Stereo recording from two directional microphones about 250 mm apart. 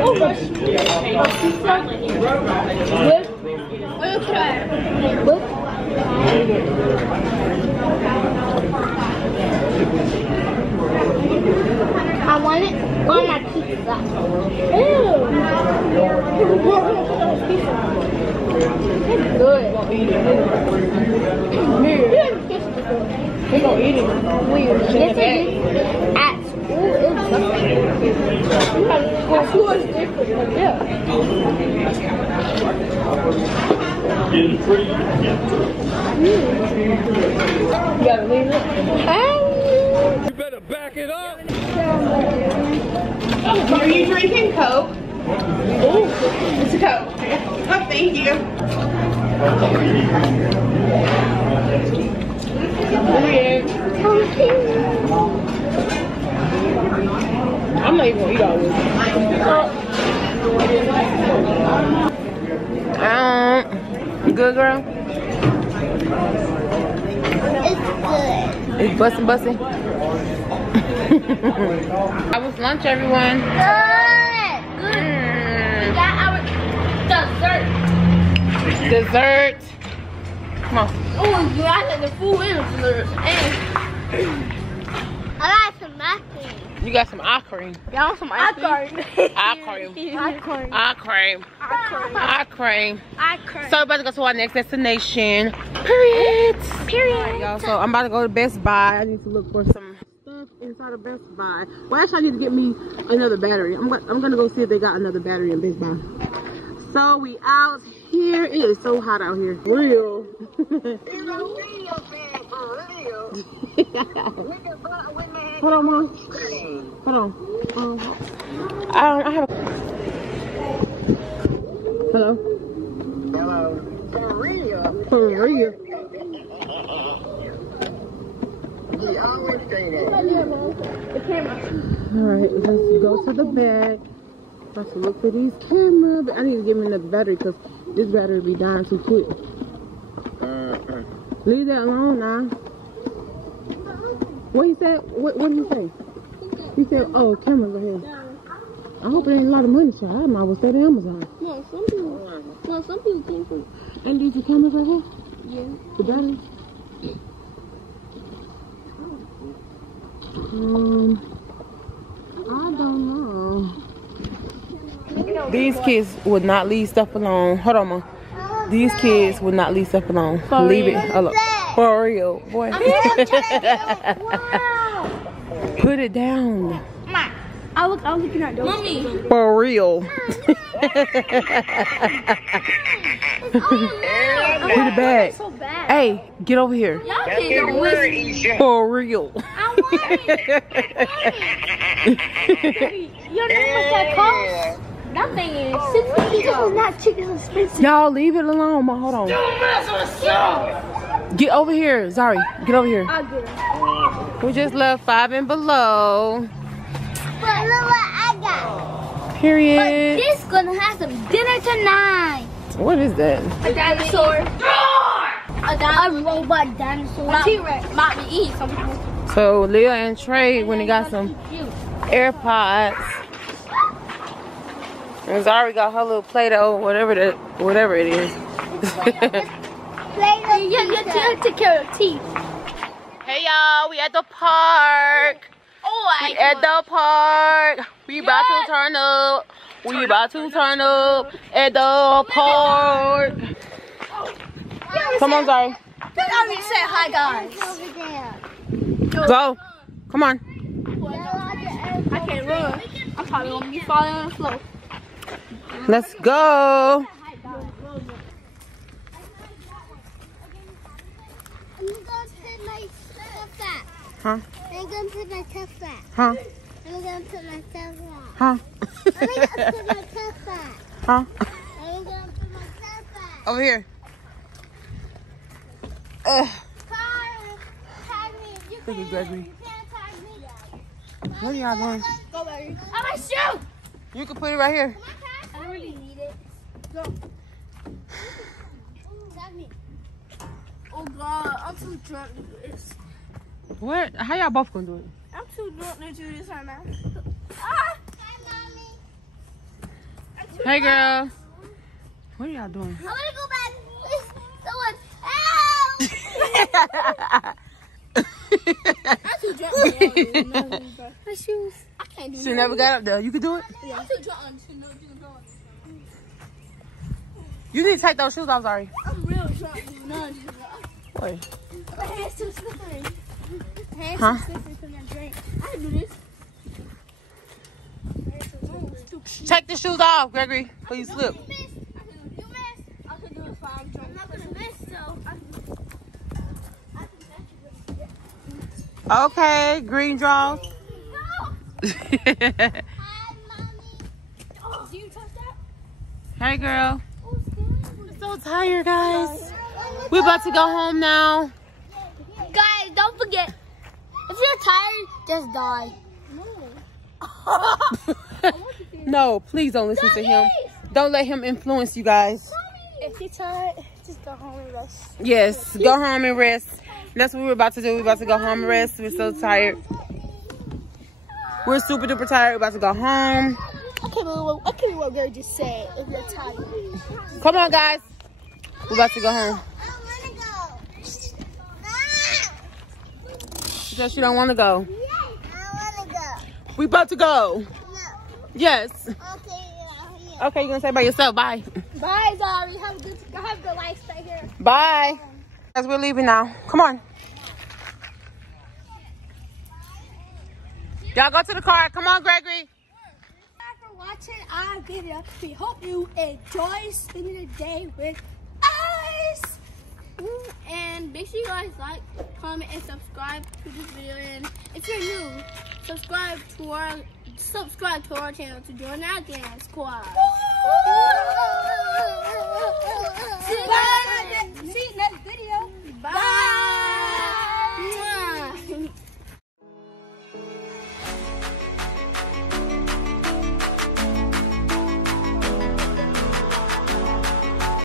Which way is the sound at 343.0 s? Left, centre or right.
Centre.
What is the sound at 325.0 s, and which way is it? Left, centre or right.
Clip-clop, centre.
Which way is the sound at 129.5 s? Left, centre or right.
Right.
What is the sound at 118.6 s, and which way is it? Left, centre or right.
A woman's voice, centre.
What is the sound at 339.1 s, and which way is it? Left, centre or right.
Speech, centre.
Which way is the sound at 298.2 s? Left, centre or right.
Right.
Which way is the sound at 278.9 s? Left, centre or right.
Centre.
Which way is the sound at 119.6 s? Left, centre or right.
Centre.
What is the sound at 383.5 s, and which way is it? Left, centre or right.
Roaring cats, centre.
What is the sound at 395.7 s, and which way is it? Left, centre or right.
A woman's voice, centre.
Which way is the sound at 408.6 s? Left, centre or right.
Centre.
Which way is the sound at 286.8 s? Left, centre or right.
Centre.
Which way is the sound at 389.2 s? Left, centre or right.
Centre.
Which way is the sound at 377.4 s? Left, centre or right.
Centre.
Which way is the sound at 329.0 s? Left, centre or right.
Centre.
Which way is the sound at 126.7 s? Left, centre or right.
Right.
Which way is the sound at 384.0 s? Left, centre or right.
Centre.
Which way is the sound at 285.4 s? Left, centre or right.
Centre.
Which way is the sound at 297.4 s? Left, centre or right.
Centre.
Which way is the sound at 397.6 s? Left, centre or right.
Centre.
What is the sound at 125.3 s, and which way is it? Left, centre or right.
A woman's voice, centre.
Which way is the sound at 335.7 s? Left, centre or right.
Centre.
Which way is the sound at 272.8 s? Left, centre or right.
Centre.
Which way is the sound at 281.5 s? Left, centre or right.
Centre.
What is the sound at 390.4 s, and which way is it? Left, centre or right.
Speech, centre.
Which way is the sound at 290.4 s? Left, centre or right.
Centre.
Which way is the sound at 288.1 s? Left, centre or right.
Centre.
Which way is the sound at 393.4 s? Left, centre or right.
Centre.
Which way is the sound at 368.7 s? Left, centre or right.
Centre.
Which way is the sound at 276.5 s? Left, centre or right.
Centre.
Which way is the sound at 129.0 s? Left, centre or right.
Right.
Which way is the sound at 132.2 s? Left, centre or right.
Right.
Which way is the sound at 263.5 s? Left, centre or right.
Centre.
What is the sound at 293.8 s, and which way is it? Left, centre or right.
Speech, centre.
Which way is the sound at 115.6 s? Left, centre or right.
Right.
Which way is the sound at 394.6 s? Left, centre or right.
Centre.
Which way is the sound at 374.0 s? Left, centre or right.
Right.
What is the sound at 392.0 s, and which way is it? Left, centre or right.
A woman's voice, right.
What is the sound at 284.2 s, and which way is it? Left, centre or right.
Speech, centre.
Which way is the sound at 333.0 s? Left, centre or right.
Left.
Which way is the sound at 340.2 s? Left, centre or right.
Centre.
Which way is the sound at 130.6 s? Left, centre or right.
Centre.